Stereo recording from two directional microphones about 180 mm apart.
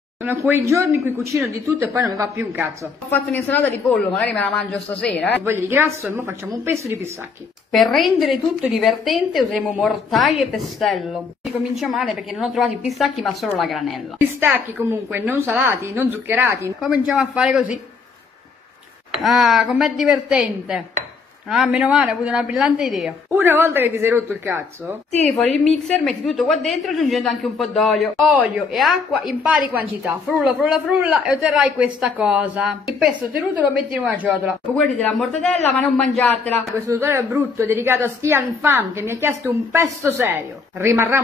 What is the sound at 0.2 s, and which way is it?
A woman's voice, 10° right (ahead or behind).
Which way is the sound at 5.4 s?
10° right (ahead or behind).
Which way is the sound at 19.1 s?
Centre (ahead or behind).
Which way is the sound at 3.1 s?
10° left (ahead or behind).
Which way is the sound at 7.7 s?
Centre (ahead or behind).